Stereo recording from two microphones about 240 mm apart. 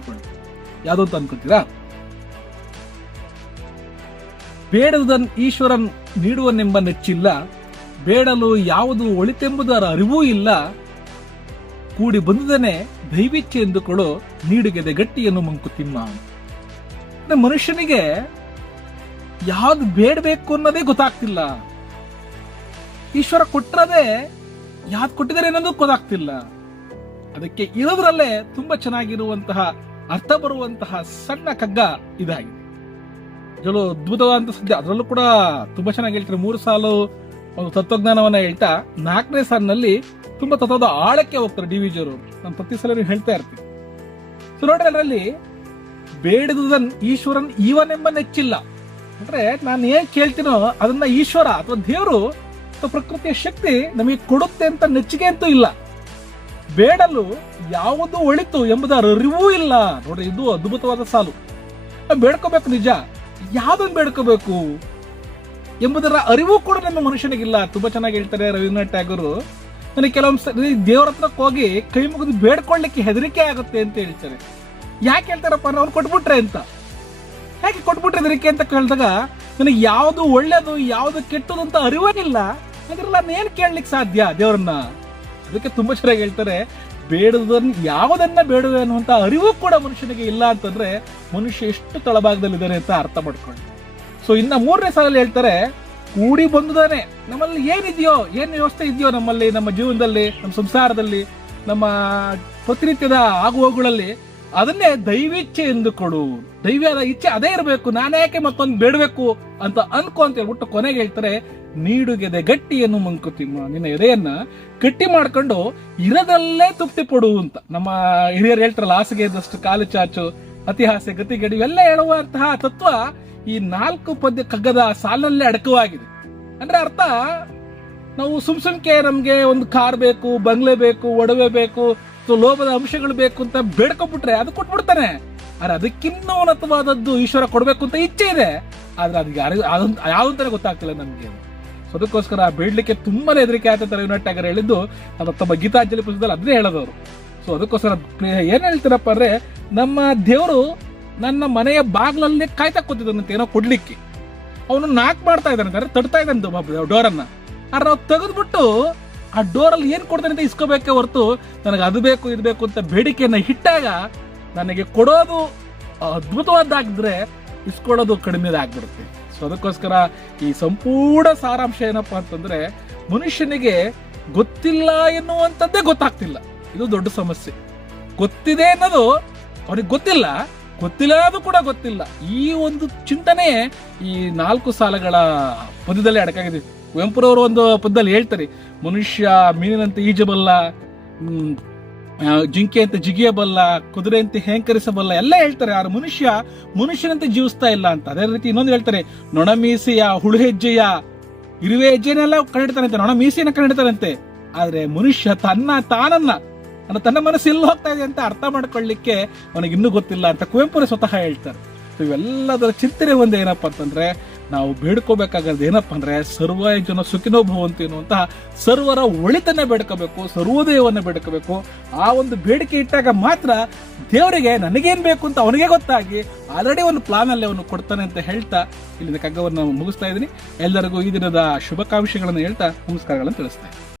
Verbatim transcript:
ಯಾವ್ದು ಅಂತ ಅನ್ಕೋತೀರಾ? ಬೇಡದನ್ ಈಶ್ವರನ್ ನೀಡುವನೆಂಬ ನೆಚ್ಚಿಲ್ಲ, ಬೇಡಲು ಯಾವುದು ಒಳಿತೆಂಬುದರ ಅರಿವೂ ಇಲ್ಲ, ಕೂಡಿ ಬಂದುದನೆ ದೈವಿಚ್ಛೆ ಎಂದುಕೊಡು ನೀಡುಗೆದೆ ಗಟ್ಟಿಯನ್ನು ಮಂಕುತಿಮ್ಮ. ಮನುಷ್ಯನಿಗೆ ಯಾವ್ದು ಬೇಡಬೇಕು ಅನ್ನೋದೇ ಗೊತ್ತಾಗ್ತಿಲ್ಲ. ಈಶ್ವರ ಕೊಟ್ಟರದೇ ಯಾವ್ದು ಕೊಟ್ಟಿದ್ದಾರೆ ಅನ್ನೋದು ಗೊತ್ತಾಗ್ತಿಲ್ಲ. ಅದಕ್ಕೆ ಇರೋದ್ರಲ್ಲೇ ತುಂಬಾ ಚೆನ್ನಾಗಿರುವಂತಹ ಅರ್ಥ ಬರುವಂತಹ ಸಣ್ಣ ಕಗ್ಗ ಇದಾಗಿದೆ. ಕೆಲವು ಅದ್ಭುತವಾದಂತ ಸದ್ಯ, ಅದರಲ್ಲೂ ಕೂಡ ತುಂಬಾ ಚೆನ್ನಾಗಿ ಹೇಳ್ತಾರೆ. ಮೂರು ಸಾಲು ಒಂದು ತತ್ವಜ್ಞಾನವನ್ನ ಹೇಳ್ತಾ ನಾಲ್ಕನೇ ಸಾಲಿನಲ್ಲಿ ತುಂಬಾ ತತ್ವದ ಆಳಕ್ಕೆ ಹೋಗ್ತಾರೆ ಡಿ ವಿಜಿ ಅವರು. ನಾನು ಪ್ರತಿ ಸಲ ಹೇಳ್ತಾ ಇರ್ತೀನಿ. ಸೊ ನೋಡ್ರಿ, ಅದರಲ್ಲಿ ಬೇಡದುದನ್ ಈಶ್ವರನ್ ಇವನೆಂಬ ನೆಚ್ಚಿಲ್ಲ ಅಂದ್ರೆ ನಾನು ಏನ್ ಕೇಳ್ತೀನೋ ಅದನ್ನ ಈಶ್ವರ ಅಥವಾ ದೇವರು ಅಥವಾ ಪ್ರಕೃತಿಯ ಶಕ್ತಿ ನಮಗೆ ಕೊಡುತ್ತೆ ಅಂತ ನೆಚ್ಚಿಗೆ ಅಂತೂ ಇಲ್ಲ. ಬೇಡಲು ಯಾವುದು ಒಳಿತು ಎಂಬುದರ ಅರಿವೂ ಇಲ್ಲ. ನೋಡ್ರಿ, ಇದು ಅದ್ಭುತವಾದ ಸಾಲು. ಬೇಡ್ಕೋಬೇಕು ನಿಜ, ಯಾವ್ದನ್ನು ಬೇಡ್ಕೋಬೇಕು ಎಂಬುದರ ಅರಿವು ಕೂಡ ನಮ್ಮ ಮನುಷ್ಯನಿಗಿಲ್ಲ. ತುಂಬಾ ಚೆನ್ನಾಗಿ ಹೇಳ್ತಾರೆ ರವೀಂದ್ರನಾಥ್ ಟ್ಯಾಗೋರು. ನನಗೆ ಕೆಲವೊಂದ್ಸರಿ ದೇವರ ಹತ್ರಕ್ಕೆ ಹೋಗಿ ಕೈ ಮುಗಿದು ಬೇಡ್ಕೊಳ್ಳಿಕ್ಕೆ ಹೆದರಿಕೆ ಆಗುತ್ತೆ ಅಂತ ಹೇಳ್ತಾರೆ. ಯಾಕೆ ಹೇಳ್ತಾರಪ್ಪ ಅಂದ್ರೆ ಅವ್ರು ಕೊಟ್ಬಿಟ್ರೆ ಅಂತ. ಯಾಕೆ ಕೊಟ್ಬಿಟ್ರೆ ಹೆದರಿಕೆ ಅಂತ ಕೇಳಿದಾಗ ನನಗೆ ಯಾವುದು ಒಳ್ಳೇದು ಯಾವುದು ಕೆಟ್ಟದು ಅಂತ ಅರಿವಾಗಿಲ್ಲ, ಅದ್ರಲ್ಲಿ ನಾನು ಏನ್ ಕೇಳಲಿಕ್ಕೆ ಸಾಧ್ಯ ದೇವರನ್ನ. ಅದಕ್ಕೆ ತುಂಬಾ ಚೆನ್ನಾಗಿ ಹೇಳ್ತಾರೆ, ಬೇಡುವುದನ್ನ ಯಾವುದನ್ನ ಬೇಡುವೆ ಅನ್ನುವಂತ ಅರಿವು ಕೂಡ ಮನುಷ್ಯನಿಗೆ ಇಲ್ಲ ಅಂತಂದ್ರೆ ಮನುಷ್ಯ ಎಷ್ಟು ತಳಭಾಗದಲ್ಲಿದ್ದಾನೆ ಅಂತ ಅರ್ಥ ಮಾಡ್ಕೊಂಡು. ಸೊ ಇನ್ನ ಮೂರನೇ ಸಾಲಲ್ಲಿ ಹೇಳ್ತಾರೆ, ಕೂಡಿ ಬಂದುದಾನೆ. ನಮ್ಮಲ್ಲಿ ಏನಿದೆಯೋ, ಏನ್ ವ್ಯವಸ್ಥೆ ಇದೆಯೋ ನಮ್ಮಲ್ಲಿ, ನಮ್ಮ ಜೀವನದಲ್ಲಿ, ನಮ್ಮ ಸಂಸಾರದಲ್ಲಿ, ನಮ್ಮ ಪ್ರತಿನಿತ್ಯದ ಆಗುವಗಳಲ್ಲಿ ಅದನ್ನೇ ದೈವಿಚ್ಛೆ ಎಂದು ಕೊಡು. ದೈವ್ಯದ ಇಚ್ಛೆ ಅದೇ ಇರಬೇಕು, ನಾನೇ ಯಾಕೆ ಮತ್ತೊಂದು ಬೇಡಬೇಕು ಅಂತ ಅನ್ಕೋ ಅಂತ ಹೇಳ್ಬಿಟ್ಟು ಕೊನೆಗೆ ಹೇಳ್ತಾರೆ, ನೀಡುಗೆದೆ ಗಟ್ಟಿಯನ್ನು ಮಂಕುತಿಮ್ಮ. ನಿನ್ನ ಎದೆಯನ್ನ ಗಟ್ಟಿ ಮಾಡ್ಕೊಂಡು ಇರದಲ್ಲೇ ತೃಪ್ತಿ ಪಡು ಅಂತ ನಮ್ಮ ಹಿರಿಯರು ಹೇಳ್ತಾರಲ್ಲ, ಹಾಸಿಗೆ ಇದ್ದಷ್ಟು ಕಾಲು ಚಾಚು, ಅತಿಹಾಸ್ಯ ಗತಿಗಡಿ ಇವೆಲ್ಲ ಹೇಳುವಂತಹ ತತ್ವ ಈ ನಾಲ್ಕು ಪದ್ಯ ಕಗ್ಗದ ಸಾಲಿನಲ್ಲೇ ಅಡಕವಾಗಿದೆ. ಅಂದ್ರೆ ಅರ್ಥ, ನಾವು ಸುಮ್ ಸುಮ್ಕೆ ನಮ್ಗೆ ಒಂದು ಕಾರ್ ಬೇಕು, ಬಂಗ್ಲೆ ಬೇಕು, ಒಡವೆ ಬೇಕು, ಲೋಭದ ಅಂಶಗಳು ಬೇಕು ಅಂತ ಬೇಡ್ಕೊಂಡ್ಬಿಟ್ರೆ ಅದು ಕೊಟ್ಬಿಡ್ತಾನೆ. ಆದ್ರೆ ಅದಕ್ಕಿನ್ನ ಉನ್ನತವಾದದ್ದು ಈಶ್ವರ ಕೊಡ್ಬೇಕು ಅಂತ ಇಚ್ಛೆ ಇದೆ, ಆದ್ರೆ ಅದಕ್ಕೆ ಯಾವ್ದು ಅಂತಾನೆ ಗೊತ್ತಾಗ್ತಿಲ್ಲ ನಮ್ಗೆ. ಸೊ ಅದಕ್ಕೋಸ್ಕರ ಬೇಡ್ಲಿಕ್ಕೆ ತುಂಬಾನೇ ಹೆದರಿಕೆ ಆಗ್ತದೆ. ರವೀಂದ್ರನಾಥ್ ಟ್ಯಾಗೋರ್ ಹೇಳಿದ್ದು ಅದು ತಮ್ಮ ಗೀತಾಂಜಲಿ ಪುಸ್ತಕದಲ್ಲಿ ಅದನ್ನೇ ಹೇಳೋದವರು. ಸೊ ಅದಕ್ಕೋಸ್ಕರ ಏನ್ ಹೇಳ್ತೀರಪ್ಪ ಅಂದ್ರೆ, ನಮ್ಮ ದೇವರು ನನ್ನ ಮನೆಯ ಬಾಗ್ಲಲ್ಲಿ ಕಾಯ್ತಾ ಕೂತಿದ್ದಾನಂತೆ ಏನೋ ಕೊಡ್ಲಿಕ್ಕೆ. ಅವನು ನಾಕ್ ಮಾಡ್ತಾ ಇದ್ದಾನೆ, ತಡ್ತಾ ಇದ್ದಾನೆ ಡೋರನ್ನ. ಆದ್ರೆ ನಾವು ತೆಗೆದ್ಬಿಟ್ಟು ಆ ಡೋರಲ್ಲಿ ಏನ್ ಕೊಡ್ತಾನೆ ಅಂತ ಇಸ್ಕೋಬೇಕೆ ಹೊರತು ನನಗೆ ಅದು ಬೇಕು ಇದು ಬೇಕು ಅಂತ ಬೇಡಿಕೆಯನ್ನ ಇಟ್ಟಾಗ ನನಗೆ ಕೊಡೋದು ಅದ್ಭುತವಾದ್ದಾಗಿದ್ರೆ ಇಸ್ಕೊಳ್ಳೋದು ಕಡಿಮೆದಾಗ್ಬಿಡುತ್ತೆ. ಸೊ ಅದಕ್ಕೋಸ್ಕರ ಈ ಸಂಪೂರ್ಣ ಸಾರಾಂಶ ಏನಪ್ಪಾ ಅಂತಂದ್ರೆ, ಮನುಷ್ಯನಿಗೆ ಗೊತ್ತಿಲ್ಲ ಎನ್ನುವಂಥದ್ದೇ ಗೊತ್ತಾಗ್ತಿಲ್ಲ. ಇದು ದೊಡ್ಡ ಸಮಸ್ಯೆ. ಗೊತ್ತಿದೆ ಅನ್ನೋದು ಅವ್ರಿಗೆ ಗೊತ್ತಿಲ್ಲ, ಗೊತ್ತಿಲ್ಲ ಅದು ಕೂಡ ಗೊತ್ತಿಲ್ಲ. ಈ ಒಂದು ಚಿಂತನೆ ಈ ನಾಲ್ಕು ಸಾಲಗಳ ಪದ್ಯದಲ್ಲಿ ಅಡಕಾಗಿದೆ. ಕುವೆಂಪುರವರು ಒಂದು ಪದ್ಯದಲ್ಲಿ ಹೇಳ್ತಾರೆ, ಮನುಷ್ಯ ಮೀನಿನಂತೆ ಈಜಬಲ್ಲ, ಜಿಂಕೆ ಅಂತ ಜಿಗಿಯಬಲ್ಲ, ಕುದುರೆ ಅಂತ ಹೇಂಕರಿಸಬಲ್ಲ ಎಲ್ಲ ಹೇಳ್ತಾರೆ. ಆದ್ರೆ ಮನುಷ್ಯ ಮನುಷ್ಯನಂತೆ ಜೀವಿಸ್ತಾ ಇಲ್ಲ ಅಂತ. ಅದೇ ರೀತಿ ಇನ್ನೊಂದು ಹೇಳ್ತಾರೆ, ನೊಣಮೀಸೆಯ ಹುಳು ಹೆಜ್ಜೆಯ ಇರುವೆ ಹೆಜ್ಜೆನೆಲ್ಲ ಕಂಡಿಡ್ತಾರಂತೆ, ನೊಣ ಮೀಸೆಯನ್ನ ಕಂಡಿಡ್ತಾರಂತೆ. ಆದ್ರೆ ಮನುಷ್ಯ ತನ್ನ ತಾನನ್ನ ತನ್ನ ಮನಸ್ಸು ಎಲ್ಲಿ ಹೋಗ್ತಾ ಇದೆ ಅಂತ ಅರ್ಥ ಮಾಡ್ಕೊಳ್ಳಿಕ್ಕೆ ಅವನಿಗೆ ಇನ್ನೂ ಗೊತ್ತಿಲ್ಲ ಅಂತ ಕುವೆಂಪುರೇ ಸ್ವತಃ ಹೇಳ್ತಾರೆ. ಇವೆಲ್ಲದರ ಚಿಂತನೆ ಒಂದು ಏನಪ್ಪಾ ಅಂತಂದ್ರೆ, ನಾವು ಬೇಡ್ಕೋಬೇಕಾಗದು ಏನಪ್ಪಾ ಅಂದ್ರೆ, ಸರ್ವ ಜನ ಸುಖಿನೋ ಭವಂತು ಎನ್ನುವಂತಹ ಸರ್ವರ ಒಳಿತನ್ನ ಬೇಡ್ಕೋಬೇಕು, ಸರ್ವೋದಯವನ್ನ ಬೇಡ್ಕೋಬೇಕು. ಆ ಒಂದು ಬೇಡಿಕೆ ಇಟ್ಟಾಗ ಮಾತ್ರ ದೇವರಿಗೆ ನನಗೇನ್ ಬೇಕು ಅಂತ ಅವನಿಗೆ ಗೊತ್ತಾಗಿ ಆಲ್ರೆಡಿ ಒಂದು ಪ್ಲಾನ್ ಅಲ್ಲಿ ಅವನು ಕೊಡ್ತಾನೆ ಅಂತ ಹೇಳ್ತಾ ಇಲ್ಲಿನ ಕಗ್ಗವನ್ನು ಮುಗಿಸ್ತಾ ಇದ್ದೀನಿ. ಎಲ್ಲರಿಗೂ ಈ ದಿನದ ಶುಭಾಕಾಂಕ್ಷೆಗಳನ್ನು ಹೇಳ್ತಾ ನಮಸ್ಕಾರಗಳನ್ನು ತಿಳಿಸ್ತಾ ಇದ್ದೀನಿ.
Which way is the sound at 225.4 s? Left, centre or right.
Centre.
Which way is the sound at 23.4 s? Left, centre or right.
Centre.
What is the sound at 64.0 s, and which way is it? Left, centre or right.
Speech, centre.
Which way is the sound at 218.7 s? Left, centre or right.
Centre.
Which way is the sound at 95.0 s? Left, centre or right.
Centre.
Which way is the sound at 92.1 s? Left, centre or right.
Centre.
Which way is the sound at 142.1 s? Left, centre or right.
Centre.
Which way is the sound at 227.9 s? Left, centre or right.
Centre.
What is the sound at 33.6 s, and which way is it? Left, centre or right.
Speech, centre.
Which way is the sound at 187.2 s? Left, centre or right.
Centre.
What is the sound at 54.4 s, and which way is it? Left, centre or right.
Speech, centre.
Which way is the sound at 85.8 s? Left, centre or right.
Centre.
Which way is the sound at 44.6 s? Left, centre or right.
Centre.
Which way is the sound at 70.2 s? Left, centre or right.
Centre.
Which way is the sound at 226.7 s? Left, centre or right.
Centre.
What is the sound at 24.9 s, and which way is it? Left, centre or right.
Speech, centre.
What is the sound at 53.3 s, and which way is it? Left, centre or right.
Speech, centre.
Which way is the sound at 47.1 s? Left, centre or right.
Centre.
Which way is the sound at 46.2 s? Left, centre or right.
Centre.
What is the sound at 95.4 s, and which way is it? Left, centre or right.
Speech, centre.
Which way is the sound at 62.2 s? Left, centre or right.
Centre.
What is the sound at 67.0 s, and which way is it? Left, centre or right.
Speech, centre.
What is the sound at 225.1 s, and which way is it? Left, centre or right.
Speech, centre.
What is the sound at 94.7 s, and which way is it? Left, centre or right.
Speech, centre.